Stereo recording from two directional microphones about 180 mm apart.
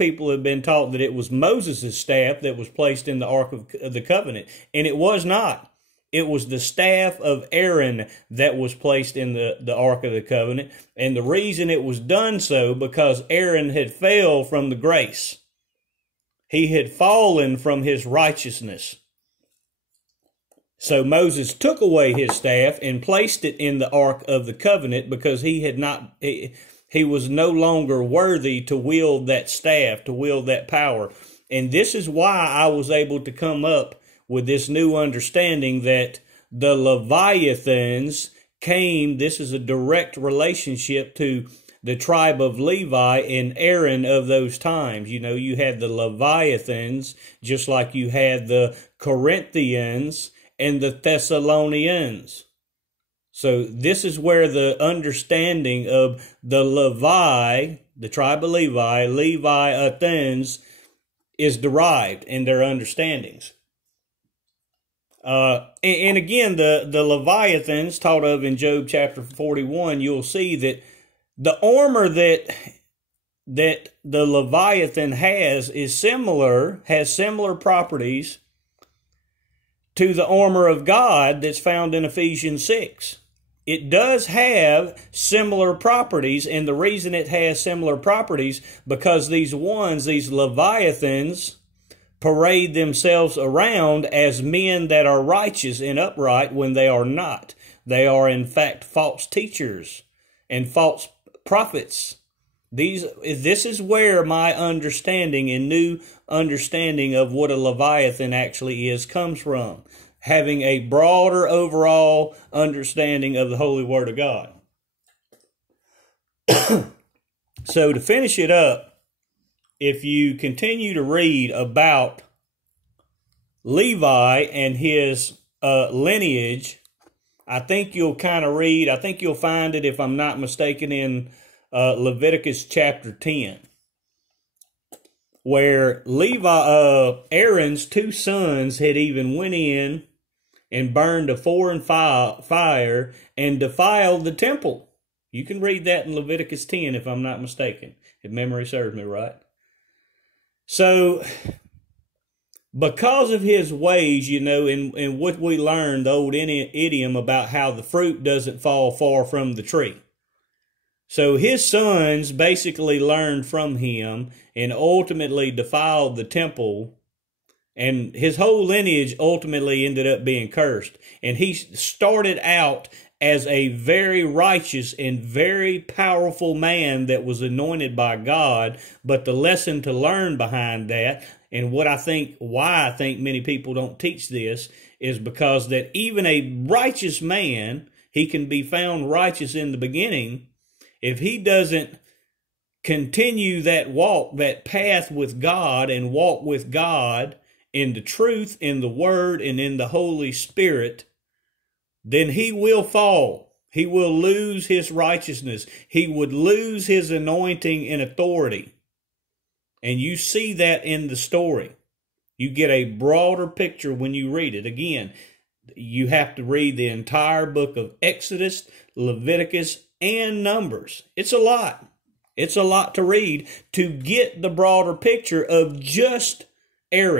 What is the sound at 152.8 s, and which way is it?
Speech, 40° right (ahead or behind).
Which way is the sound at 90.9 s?
40° right (ahead or behind).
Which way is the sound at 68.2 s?
40° right (ahead or behind).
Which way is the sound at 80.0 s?
40° right (ahead or behind).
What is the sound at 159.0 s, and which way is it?
A man's voice, 45° right (ahead or behind).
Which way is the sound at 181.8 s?
45° right (ahead or behind).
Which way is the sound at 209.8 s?
45° right (ahead or behind).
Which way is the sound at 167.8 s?
45° right (ahead or behind).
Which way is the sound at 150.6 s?
35° right (ahead or behind).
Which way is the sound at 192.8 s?
40° right (ahead or behind).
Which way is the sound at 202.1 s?
45° right (ahead or behind).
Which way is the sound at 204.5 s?
45° right (ahead or behind).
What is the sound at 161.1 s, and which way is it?
A man's voice, 45° right (ahead or behind).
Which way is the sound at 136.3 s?
35° right (ahead or behind).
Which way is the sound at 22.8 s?
40° right (ahead or behind).